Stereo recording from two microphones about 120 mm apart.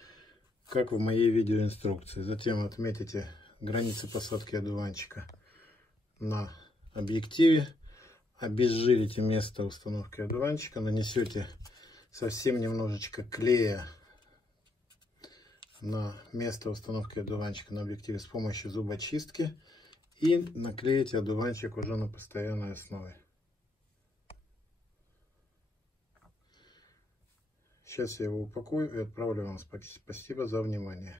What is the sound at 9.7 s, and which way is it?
Speech, 35° left (ahead or behind).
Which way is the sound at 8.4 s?
50° left (ahead or behind).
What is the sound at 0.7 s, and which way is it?
Speech, 50° left (ahead or behind).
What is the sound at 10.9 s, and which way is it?
Speech, 40° left (ahead or behind).